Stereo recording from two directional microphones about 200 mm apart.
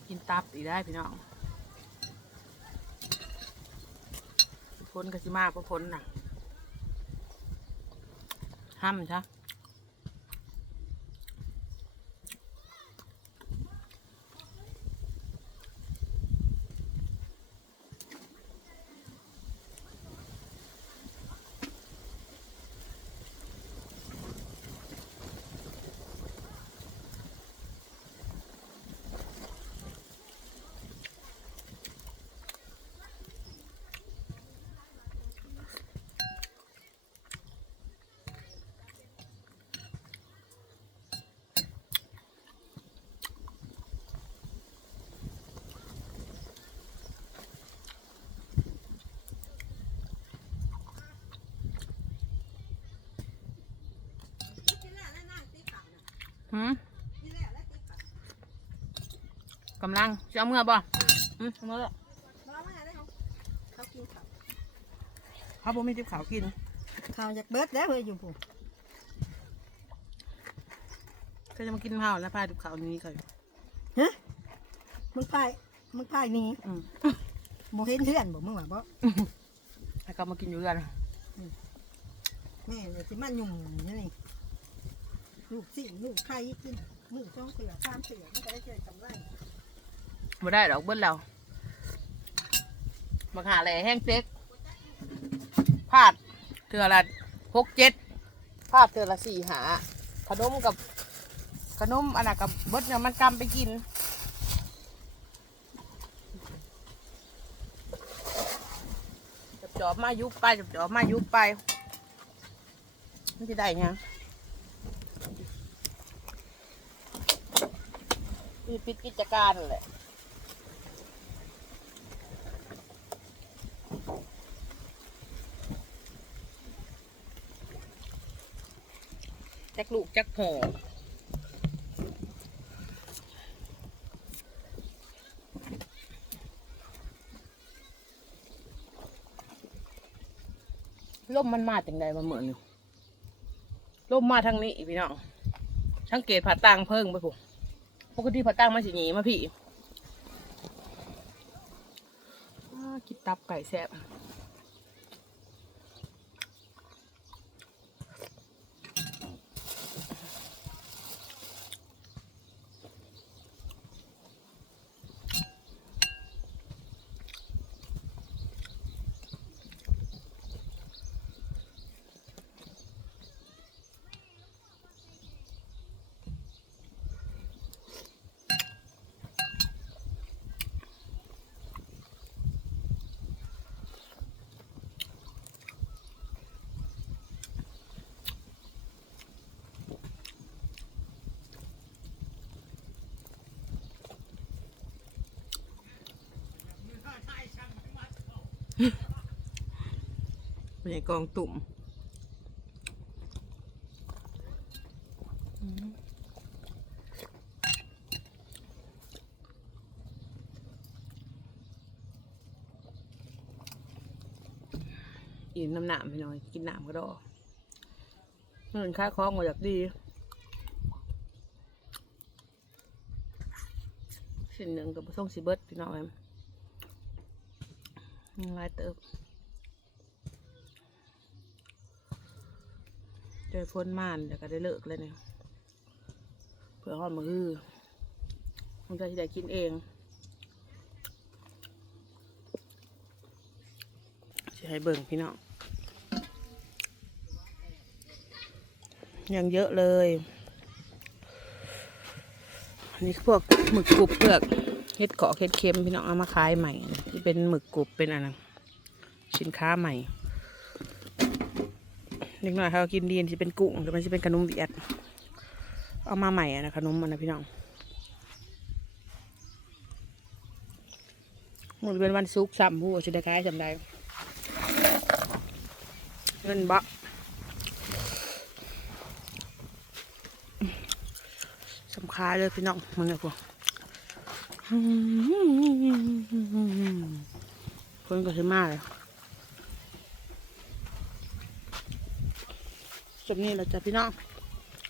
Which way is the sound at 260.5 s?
20° right (ahead or behind).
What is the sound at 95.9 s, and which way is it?
Speech, centre (ahead or behind).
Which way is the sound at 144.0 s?
10° left (ahead or behind).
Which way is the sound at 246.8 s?
30° right (ahead or behind).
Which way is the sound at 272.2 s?
20° right (ahead or behind).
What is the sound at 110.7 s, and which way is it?
Speech, centre (ahead or behind).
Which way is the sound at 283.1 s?
Centre (ahead or behind).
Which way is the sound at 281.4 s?
25° right (ahead or behind).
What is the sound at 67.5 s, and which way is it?
Speech, 40° left (ahead or behind).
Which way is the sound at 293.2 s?
35° right (ahead or behind).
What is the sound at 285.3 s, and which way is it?
Speech, 30° right (ahead or behind).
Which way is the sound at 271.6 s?
10° right (ahead or behind).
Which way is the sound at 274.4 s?
60° right (ahead or behind).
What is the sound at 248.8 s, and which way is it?
Chewing, 5° right (ahead or behind).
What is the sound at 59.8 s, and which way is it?
Speech, 10° right (ahead or behind).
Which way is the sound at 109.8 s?
5° right (ahead or behind).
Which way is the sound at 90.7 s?
10° right (ahead or behind).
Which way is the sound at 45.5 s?
Centre (ahead or behind).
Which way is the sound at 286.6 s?
5° right (ahead or behind).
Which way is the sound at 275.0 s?
35° right (ahead or behind).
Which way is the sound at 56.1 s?
10° right (ahead or behind).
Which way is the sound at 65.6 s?
15° left (ahead or behind).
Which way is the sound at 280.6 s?
35° right (ahead or behind).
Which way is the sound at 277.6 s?
40° right (ahead or behind).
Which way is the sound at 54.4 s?
20° right (ahead or behind).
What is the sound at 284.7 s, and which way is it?
Speech, 15° right (ahead or behind).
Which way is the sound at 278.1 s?
45° right (ahead or behind).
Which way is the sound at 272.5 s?
35° right (ahead or behind).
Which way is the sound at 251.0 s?
5° right (ahead or behind).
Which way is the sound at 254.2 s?
30° right (ahead or behind).